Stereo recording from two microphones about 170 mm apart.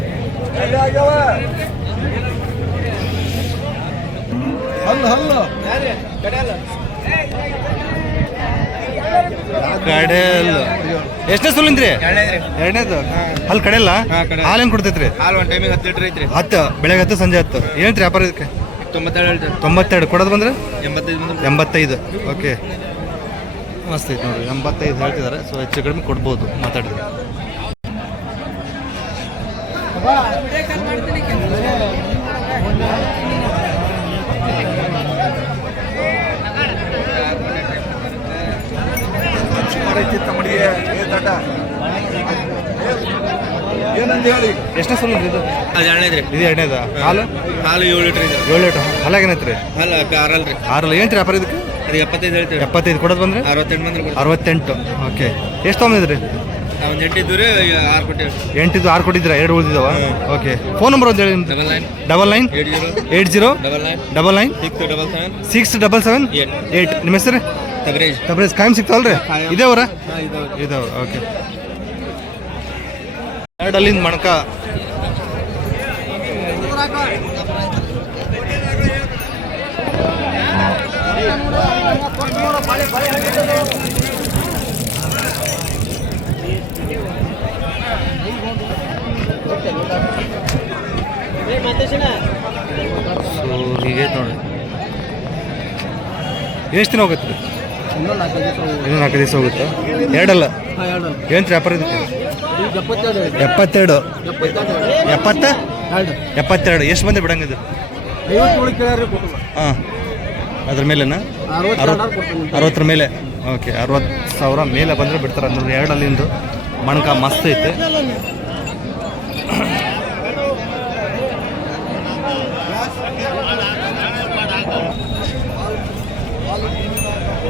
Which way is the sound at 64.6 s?
45° right (ahead or behind).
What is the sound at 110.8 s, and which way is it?
A man's voice, 5° left (ahead or behind).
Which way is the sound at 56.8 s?
70° right (ahead or behind).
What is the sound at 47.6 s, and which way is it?
A man's voice, 45° right (ahead or behind).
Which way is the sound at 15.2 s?
90° right.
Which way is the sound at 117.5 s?
75° right (ahead or behind).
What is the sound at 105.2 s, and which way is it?
Speech, 10° left (ahead or behind).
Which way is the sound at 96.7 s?
5° left (ahead or behind).